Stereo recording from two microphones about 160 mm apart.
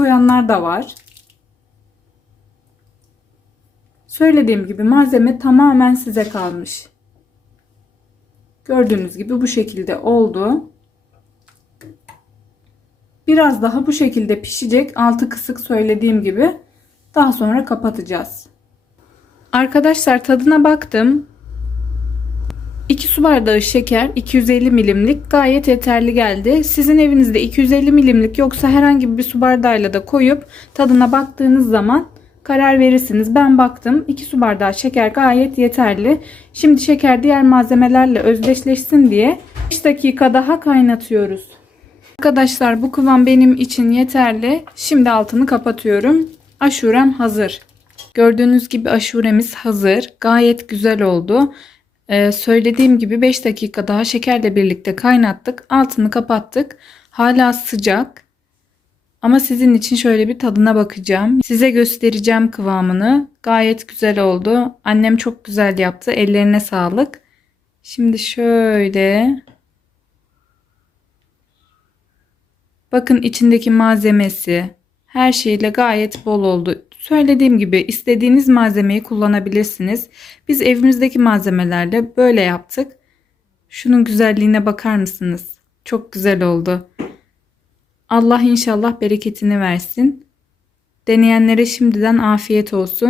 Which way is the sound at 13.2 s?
20° left (ahead or behind).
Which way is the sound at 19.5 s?
5° left (ahead or behind).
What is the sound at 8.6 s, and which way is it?
A woman's voice, 15° left (ahead or behind).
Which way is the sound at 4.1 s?
15° left (ahead or behind).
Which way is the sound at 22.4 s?
5° left (ahead or behind).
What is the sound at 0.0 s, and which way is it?
A woman's voice, 15° left (ahead or behind).